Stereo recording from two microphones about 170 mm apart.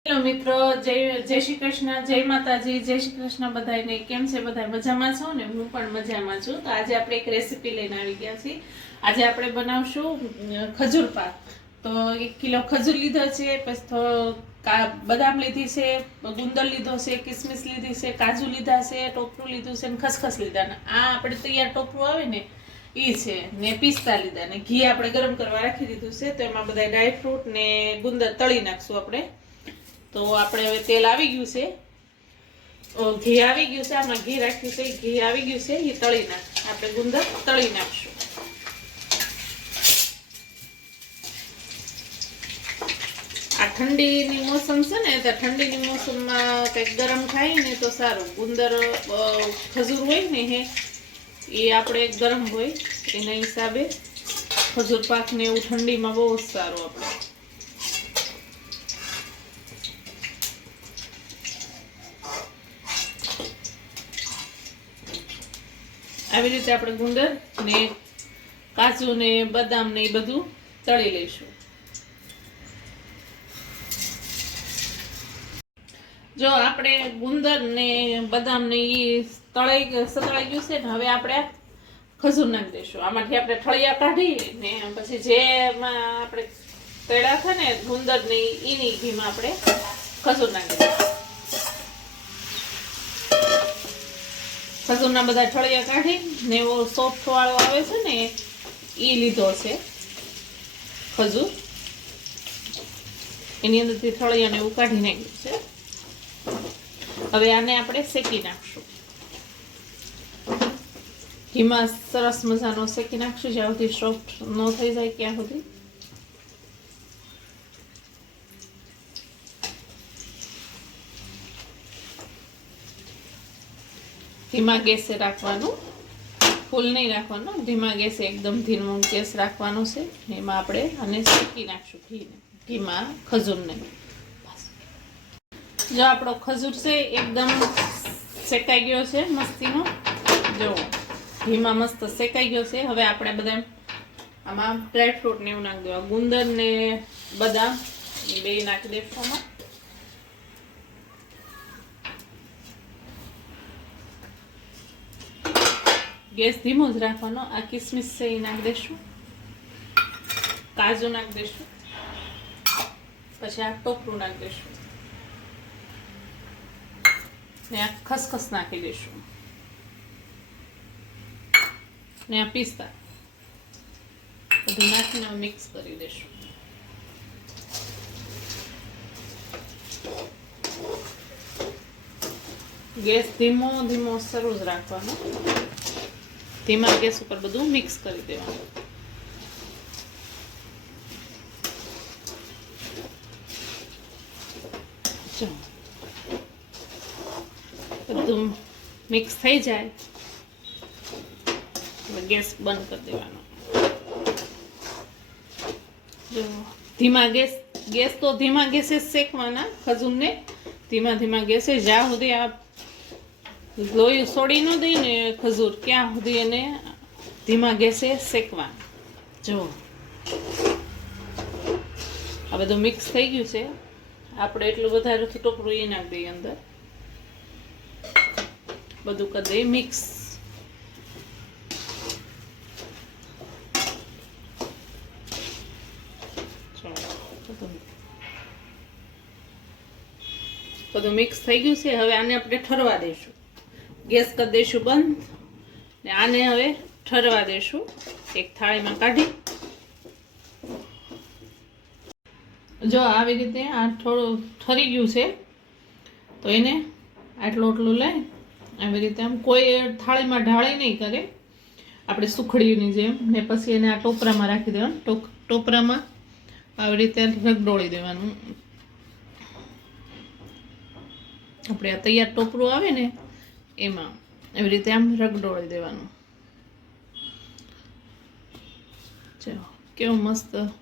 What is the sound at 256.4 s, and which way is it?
Speech, 35° left (ahead or behind).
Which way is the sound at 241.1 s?
50° left (ahead or behind).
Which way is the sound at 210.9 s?
50° left (ahead or behind).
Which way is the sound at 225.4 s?
45° left (ahead or behind).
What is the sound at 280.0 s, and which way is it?
Speech, 40° left (ahead or behind).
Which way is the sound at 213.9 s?
35° left (ahead or behind).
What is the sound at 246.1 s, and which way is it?
A woman's voice, 45° left (ahead or behind).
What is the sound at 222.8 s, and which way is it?
A woman's voice, 35° left (ahead or behind).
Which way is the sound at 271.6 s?
45° left (ahead or behind).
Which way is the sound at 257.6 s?
30° left (ahead or behind).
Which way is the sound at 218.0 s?
40° left (ahead or behind).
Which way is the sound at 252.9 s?
30° left (ahead or behind).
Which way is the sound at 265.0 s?
40° left (ahead or behind).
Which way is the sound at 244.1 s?
55° left (ahead or behind).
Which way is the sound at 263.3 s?
15° left (ahead or behind).